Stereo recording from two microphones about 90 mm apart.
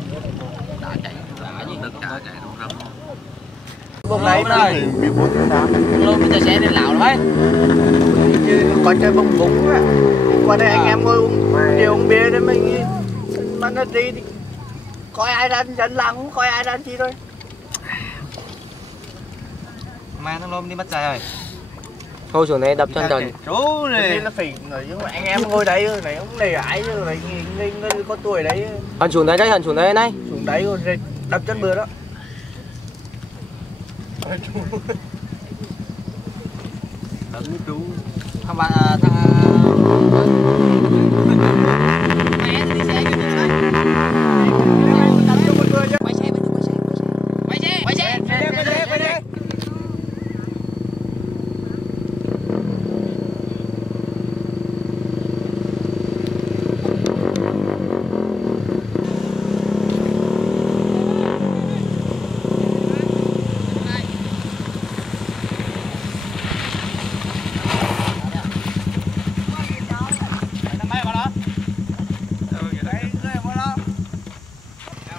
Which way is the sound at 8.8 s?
15° right (ahead or behind).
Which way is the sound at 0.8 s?
5° right (ahead or behind).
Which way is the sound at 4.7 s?
20° left (ahead or behind).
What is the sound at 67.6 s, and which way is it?
Vehicle, centre (ahead or behind).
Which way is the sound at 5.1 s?
45° left (ahead or behind).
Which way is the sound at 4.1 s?
10° right (ahead or behind).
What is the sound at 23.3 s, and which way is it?
Speech, 20° left (ahead or behind).